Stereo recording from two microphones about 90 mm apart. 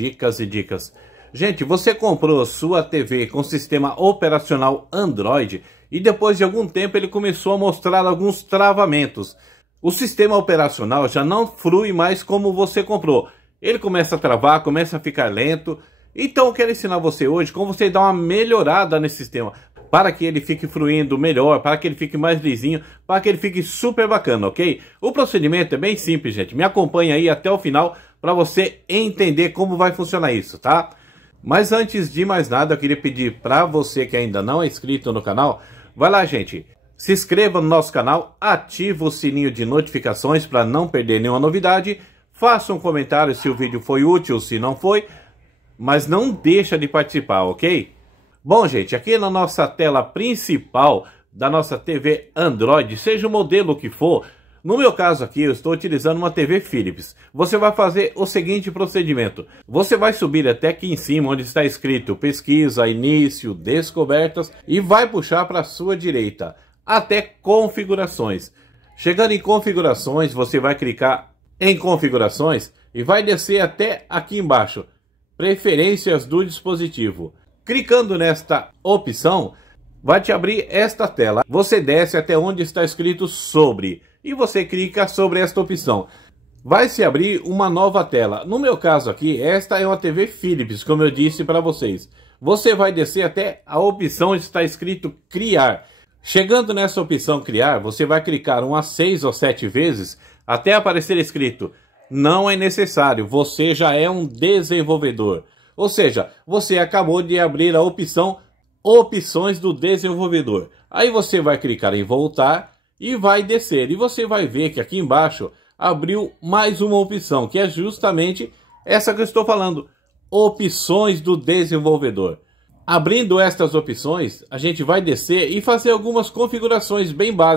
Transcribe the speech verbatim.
Dicas e dicas. Gente, você comprou sua T V com sistema operacional Android e depois de algum tempo ele começou a mostrar alguns travamentos. O sistema operacional já não flui mais como você comprou. Ele começa a travar, começa a ficar lento. Então eu quero ensinar você hoje como você dar uma melhorada nesse sistema, para que ele fique fluindo melhor, para que ele fique mais lisinho, para que ele fique super bacana, ok? O procedimento é bem simples, gente. Me acompanha aí até o final para você entender como vai funcionar isso, tá? Mas antes de mais nada, eu queria pedir para você que ainda não é inscrito no canal, vai lá, gente, se inscreva no nosso canal, ativa o sininho de notificações para não perder nenhuma novidade, faça um comentário se o vídeo foi útil, se não foi, mas não deixa de participar, ok? Bom, gente, aqui na nossa tela principal da nossa T V Android, seja o modelo que for, no meu caso aqui eu estou utilizando uma T V Philips. Você vai fazer o seguinte procedimento. Você vai subir até aqui em cima onde está escrito pesquisa, início, descobertas e vai puxar para a sua direita até configurações. Chegando em configurações, você vai clicar em configurações e vai descer até aqui embaixo, preferências do dispositivo. Clicando nesta opção, vai te abrir esta tela. Você desce até onde está escrito sobre e você clica sobre esta opção. Vai se abrir uma nova tela. No meu caso aqui, esta é uma T V Philips, como eu disse para vocês. Você vai descer até a opção onde está escrito criar. Chegando nessa opção criar, você vai clicar umas seis ou sete vezes até aparecer escrito não é necessário, você já é um desenvolvedor. Ou seja, você acabou de abrir a opção opções do desenvolvedor. Aí você vai clicar em voltar e vai descer. E você vai ver que aqui embaixo abriu mais uma opção, que é justamente essa que eu estou falando, opções do desenvolvedor. Abrindo estas opções, a gente vai descer e fazer algumas configurações bem básicas.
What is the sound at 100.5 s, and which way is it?
Speech, 20° right (ahead or behind).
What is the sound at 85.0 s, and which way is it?
Speech, 35° right (ahead or behind).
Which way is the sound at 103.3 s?
80° right.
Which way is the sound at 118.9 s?
35° right (ahead or behind).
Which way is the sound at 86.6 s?
40° right (ahead or behind).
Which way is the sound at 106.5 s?
50° right (ahead or behind).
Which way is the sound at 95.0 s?
55° right (ahead or behind).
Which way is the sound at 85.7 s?
65° right (ahead or behind).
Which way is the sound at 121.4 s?
50° right (ahead or behind).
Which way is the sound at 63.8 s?
55° right (ahead or behind).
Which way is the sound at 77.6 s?
35° right (ahead or behind).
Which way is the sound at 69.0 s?
40° right (ahead or behind).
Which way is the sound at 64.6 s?
50° right (ahead or behind).